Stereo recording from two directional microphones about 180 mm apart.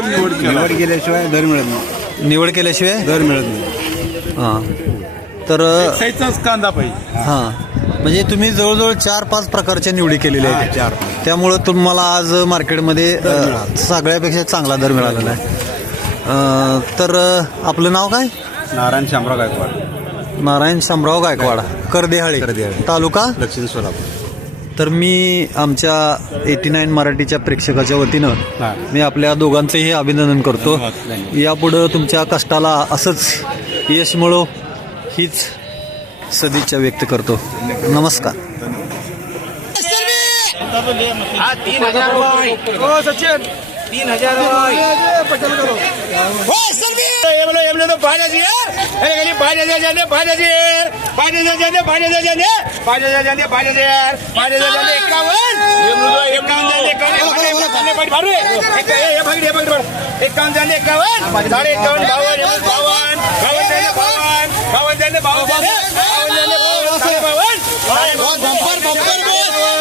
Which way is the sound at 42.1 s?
40° left (ahead or behind).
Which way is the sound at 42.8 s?
5° right (ahead or behind).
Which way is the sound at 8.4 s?
20° left (ahead or behind).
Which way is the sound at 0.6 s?
45° left (ahead or behind).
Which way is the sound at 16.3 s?
15° left (ahead or behind).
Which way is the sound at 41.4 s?
15° left (ahead or behind).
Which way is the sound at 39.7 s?
70° left (ahead or behind).